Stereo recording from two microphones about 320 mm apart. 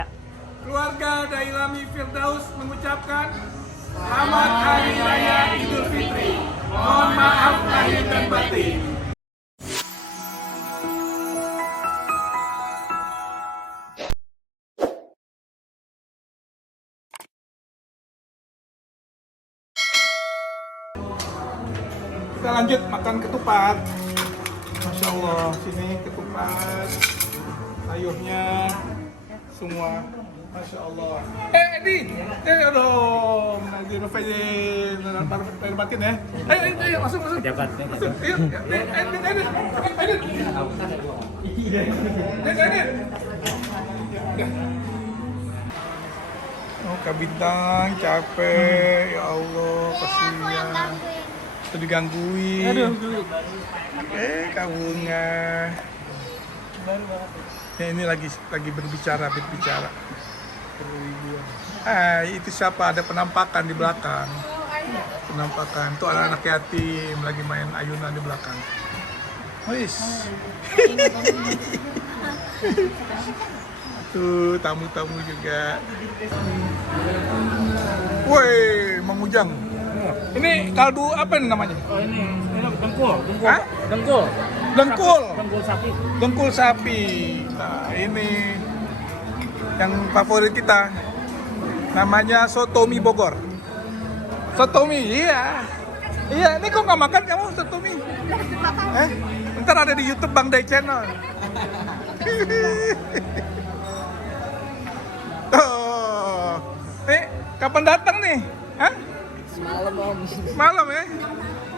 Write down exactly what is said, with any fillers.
Keluarga Dailami Firdaus mengucapkan Selamat Hari Raya Idul Fitri. Mohon maaf lahir dan batin. Kita lanjut makan ketupat. Masya Allah, sini ketupat, sayurnya semua. Masya Allah. Eh, Edi, eh, dong, nanti Faizin, lahir batin ya. Ayo, ayo, ayo, masuk, masuk. Masuk, ayo, Edin, Edin, Edin. Edin, Edin. Oh, Kak Bintang, capek, ya Allah, kasihan. Itu digangguin. Aduh, eh, Kak Bunga. Ya, ini lagi lagi berbicara, berbicara. Ah, itu siapa? Ada penampakan di belakang. Penampakan. Itu anak-anak yatim lagi main ayunan di belakang. Wis. Tuh, tamu-tamu juga. Woi, Mang Ujang. Ini kaldu apa namanya? Oh, ini, ini dengkul, dengkul. Hah? Dengkul. Dengkul. Dengkul sapi. Dengkul sapi. Nah, ini yang favorit kita. Namanya sotomi Bogor. Sotomi, iya. Iya, ini kok nggak makan kamu sotomi? Eh, ntar ada di YouTube Bang Day Channel. Oh, nih kapan datang nih? Hah? Semalam om. Semalam ya?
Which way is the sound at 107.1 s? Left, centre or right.
Centre.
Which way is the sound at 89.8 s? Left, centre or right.
Centre.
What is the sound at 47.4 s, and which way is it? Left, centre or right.
Mantra, centre.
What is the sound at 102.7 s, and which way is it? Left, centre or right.
Speech, left.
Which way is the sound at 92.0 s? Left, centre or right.
Centre.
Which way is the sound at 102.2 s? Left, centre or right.
Centre.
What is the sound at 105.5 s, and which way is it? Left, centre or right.
Wail, centre.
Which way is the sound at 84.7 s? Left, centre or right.
Centre.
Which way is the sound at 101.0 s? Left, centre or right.
Left.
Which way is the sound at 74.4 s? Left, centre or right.
Centre.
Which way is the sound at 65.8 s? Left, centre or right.
Centre.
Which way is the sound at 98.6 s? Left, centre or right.
Centre.